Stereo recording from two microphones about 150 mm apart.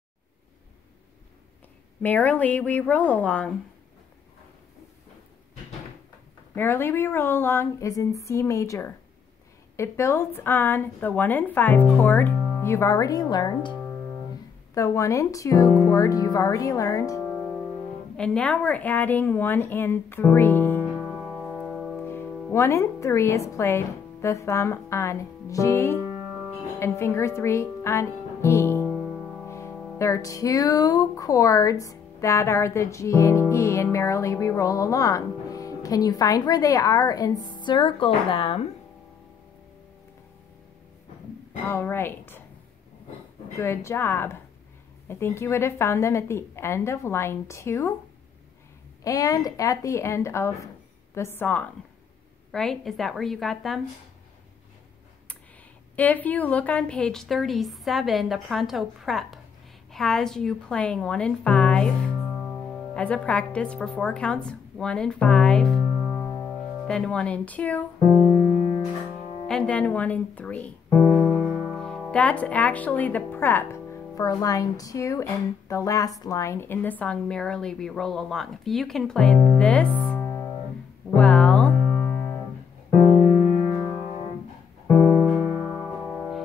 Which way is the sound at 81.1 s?
10° left (ahead or behind).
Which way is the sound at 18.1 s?
5° left (ahead or behind).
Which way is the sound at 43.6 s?
15° left (ahead or behind).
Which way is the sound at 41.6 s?
15° left (ahead or behind).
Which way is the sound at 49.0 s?
25° left (ahead or behind).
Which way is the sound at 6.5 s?
15° left (ahead or behind).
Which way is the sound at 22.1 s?
15° left (ahead or behind).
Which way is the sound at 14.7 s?
20° left (ahead or behind).